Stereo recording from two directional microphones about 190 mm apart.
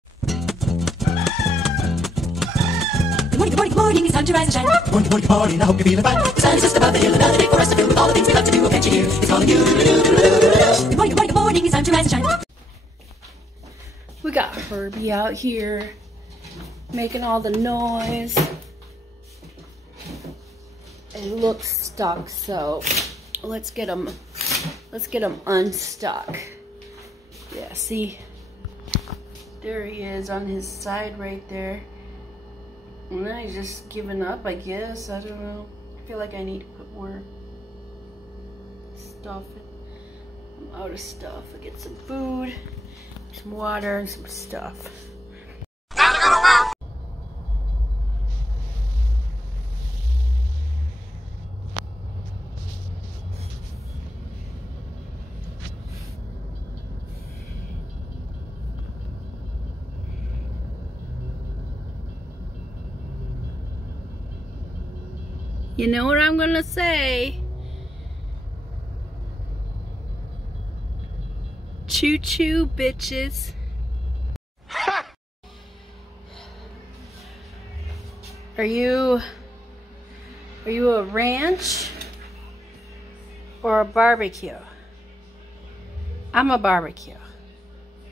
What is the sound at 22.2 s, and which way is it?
Speech, 15° right (ahead or behind).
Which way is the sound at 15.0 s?
15° right (ahead or behind).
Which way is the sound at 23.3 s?
Centre (ahead or behind).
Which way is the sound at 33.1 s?
10° right (ahead or behind).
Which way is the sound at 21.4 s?
20° right (ahead or behind).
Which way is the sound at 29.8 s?
15° right (ahead or behind).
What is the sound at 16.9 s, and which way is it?
A woman's voice, 15° right (ahead or behind).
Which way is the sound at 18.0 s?
Centre (ahead or behind).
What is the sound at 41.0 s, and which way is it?
Speech, centre (ahead or behind).